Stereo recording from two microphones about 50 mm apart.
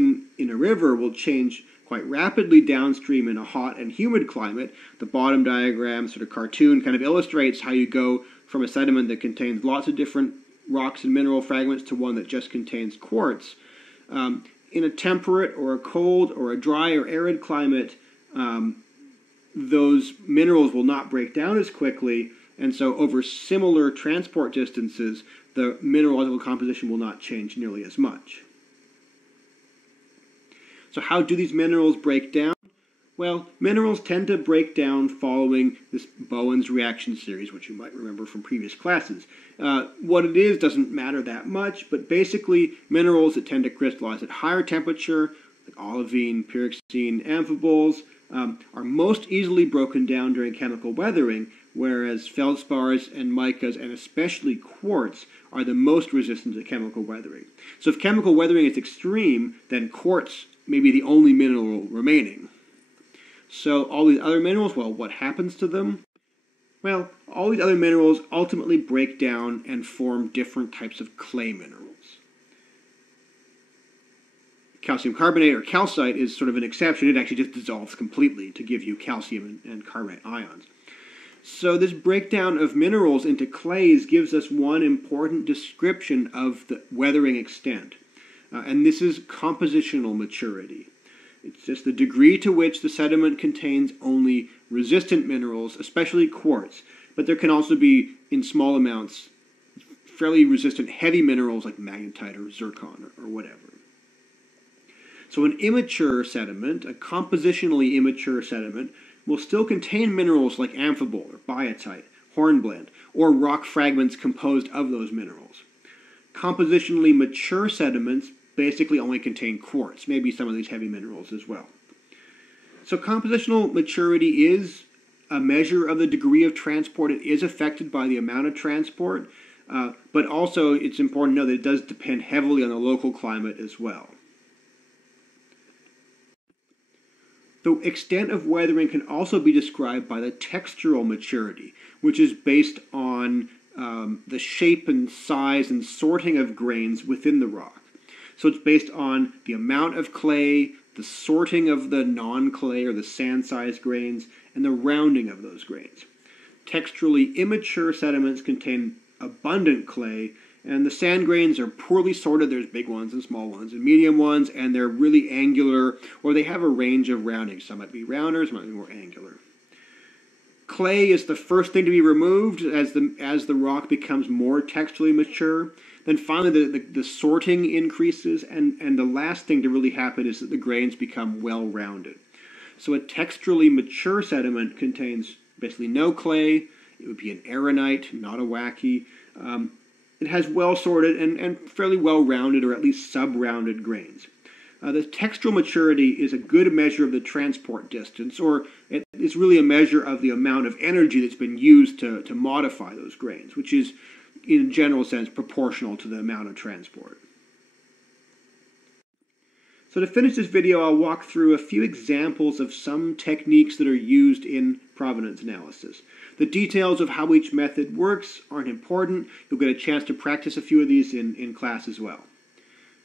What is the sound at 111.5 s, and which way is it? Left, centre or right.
Speech, right.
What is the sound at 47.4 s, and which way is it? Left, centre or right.
Speech, centre.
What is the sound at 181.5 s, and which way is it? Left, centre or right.
Speech, centre.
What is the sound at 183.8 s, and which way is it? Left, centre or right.
Speech, right.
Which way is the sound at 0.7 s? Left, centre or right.
Centre.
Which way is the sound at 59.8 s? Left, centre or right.
Centre.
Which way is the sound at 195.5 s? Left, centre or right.
Right.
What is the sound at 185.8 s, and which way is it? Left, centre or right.
Speech, centre.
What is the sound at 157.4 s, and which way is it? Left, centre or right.
Speech, centre.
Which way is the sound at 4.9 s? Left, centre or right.
Centre.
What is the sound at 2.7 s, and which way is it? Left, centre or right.
Speech, centre.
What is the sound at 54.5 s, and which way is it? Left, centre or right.
Speech, centre.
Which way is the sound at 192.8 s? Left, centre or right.
Centre.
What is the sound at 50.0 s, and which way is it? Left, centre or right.
Speech, right.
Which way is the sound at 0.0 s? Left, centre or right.
Centre.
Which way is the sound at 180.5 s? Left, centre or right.
Centre.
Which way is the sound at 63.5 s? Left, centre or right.
Centre.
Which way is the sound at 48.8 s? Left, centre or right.
Centre.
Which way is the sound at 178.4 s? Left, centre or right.
Centre.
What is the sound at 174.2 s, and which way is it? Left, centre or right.
Speech, centre.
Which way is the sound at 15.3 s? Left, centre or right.
Centre.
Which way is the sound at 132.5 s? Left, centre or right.
Centre.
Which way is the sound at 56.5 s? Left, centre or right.
Right.